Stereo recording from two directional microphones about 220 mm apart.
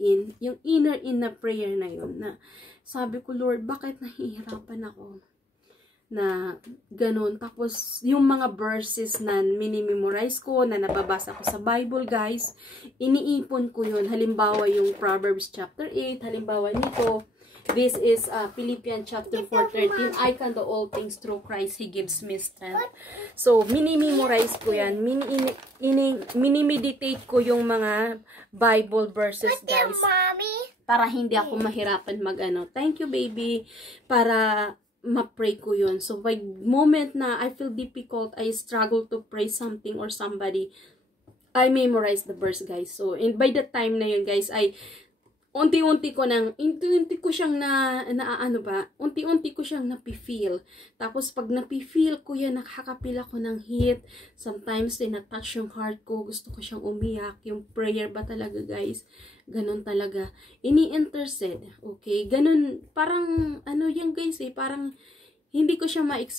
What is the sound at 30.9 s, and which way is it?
Speech, centre (ahead or behind).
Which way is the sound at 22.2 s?
5° right (ahead or behind).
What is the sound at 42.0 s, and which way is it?
Speech, 5° right (ahead or behind).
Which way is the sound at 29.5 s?
45° right (ahead or behind).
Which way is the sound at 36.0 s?
Centre (ahead or behind).